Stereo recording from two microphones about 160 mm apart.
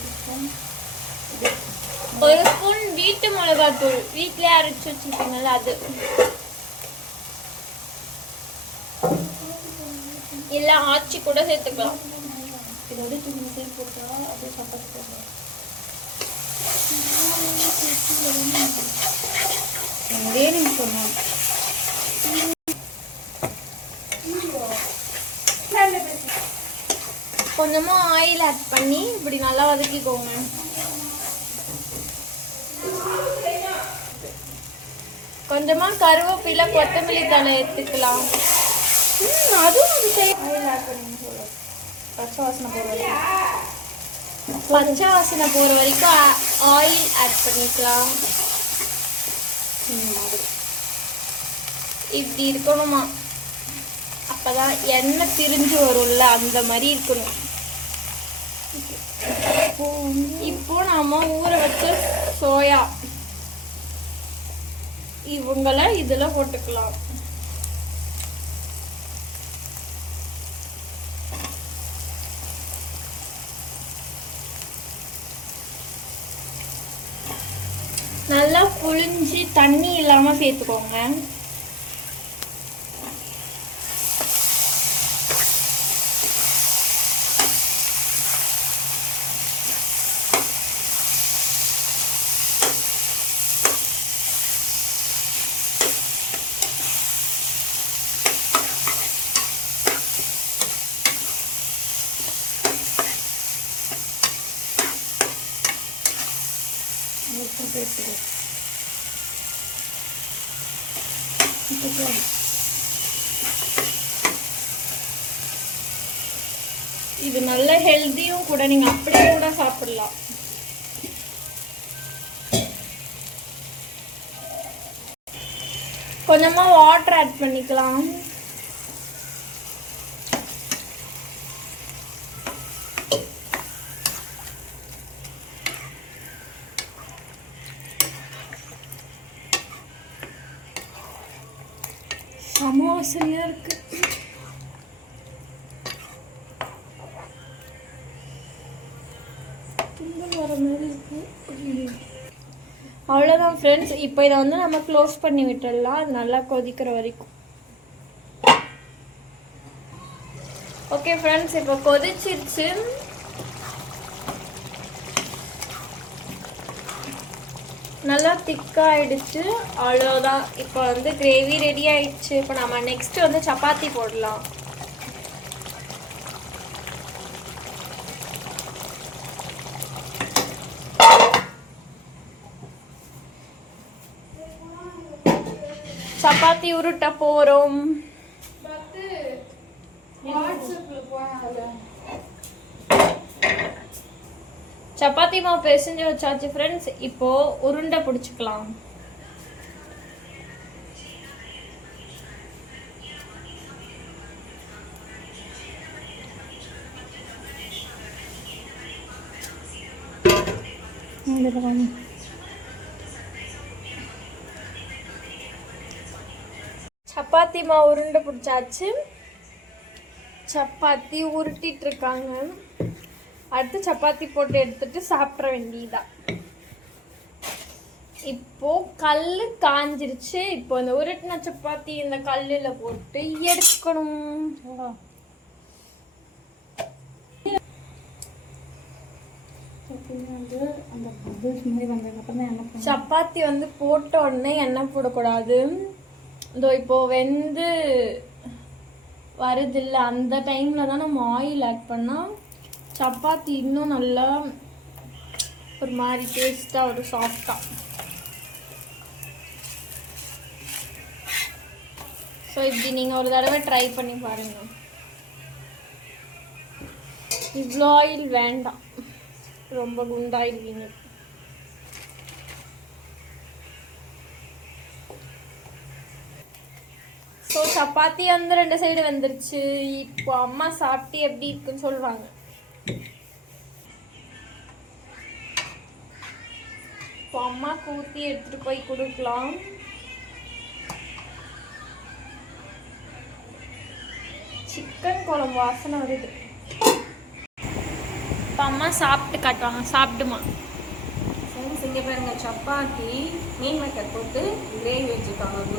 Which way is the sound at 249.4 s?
30° right (ahead or behind).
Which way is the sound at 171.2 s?
5° left (ahead or behind).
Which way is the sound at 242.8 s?
20° right (ahead or behind).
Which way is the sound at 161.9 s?
10° left (ahead or behind).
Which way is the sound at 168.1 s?
10° left (ahead or behind).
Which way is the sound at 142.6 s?
40° right (ahead or behind).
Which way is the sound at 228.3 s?
5° left (ahead or behind).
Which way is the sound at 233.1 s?
15° left (ahead or behind).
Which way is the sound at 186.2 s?
5° left (ahead or behind).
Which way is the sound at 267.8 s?
35° right (ahead or behind).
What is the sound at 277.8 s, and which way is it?
A woman's voice, 20° right (ahead or behind).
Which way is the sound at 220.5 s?
20° right (ahead or behind).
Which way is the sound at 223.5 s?
15° right (ahead or behind).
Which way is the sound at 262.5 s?
25° right (ahead or behind).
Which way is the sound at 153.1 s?
40° right (ahead or behind).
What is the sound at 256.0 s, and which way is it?
A woman's voice, 25° right (ahead or behind).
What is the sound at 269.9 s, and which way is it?
A woman's voice, 40° right (ahead or behind).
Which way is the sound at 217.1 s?
15° right (ahead or behind).